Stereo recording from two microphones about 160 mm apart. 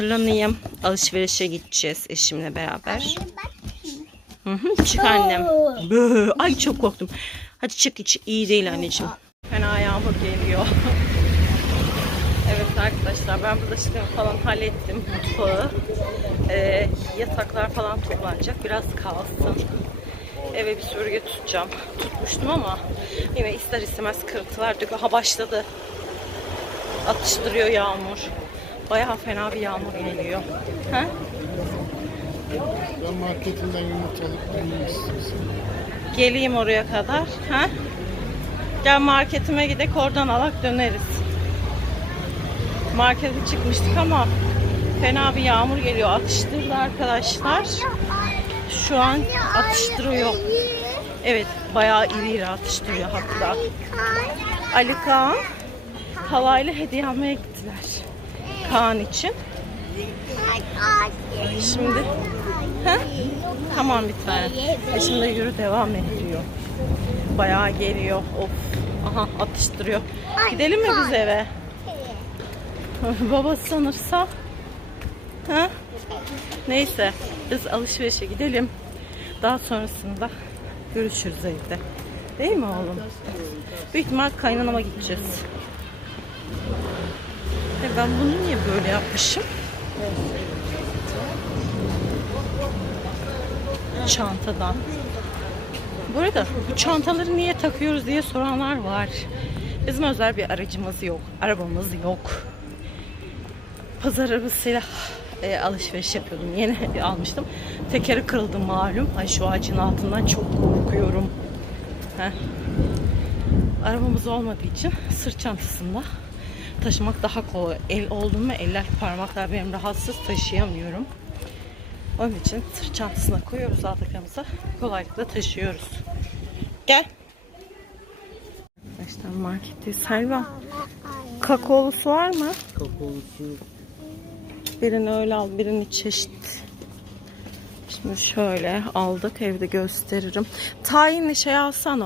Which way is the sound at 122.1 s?
5° right (ahead or behind).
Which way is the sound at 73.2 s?
10° right (ahead or behind).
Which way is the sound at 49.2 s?
15° left (ahead or behind).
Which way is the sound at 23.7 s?
5° right (ahead or behind).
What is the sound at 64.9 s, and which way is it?
Speech, 15° right (ahead or behind).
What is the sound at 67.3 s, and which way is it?
Speech, 15° right (ahead or behind).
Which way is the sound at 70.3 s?
15° left (ahead or behind).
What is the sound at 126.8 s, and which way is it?
Speech, 40° left (ahead or behind).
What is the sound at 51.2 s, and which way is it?
Speech, centre (ahead or behind).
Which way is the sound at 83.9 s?
15° right (ahead or behind).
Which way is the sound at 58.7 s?
5° right (ahead or behind).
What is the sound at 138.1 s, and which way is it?
A woman's voice, 10° left (ahead or behind).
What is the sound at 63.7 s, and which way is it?
Speech, 40° left (ahead or behind).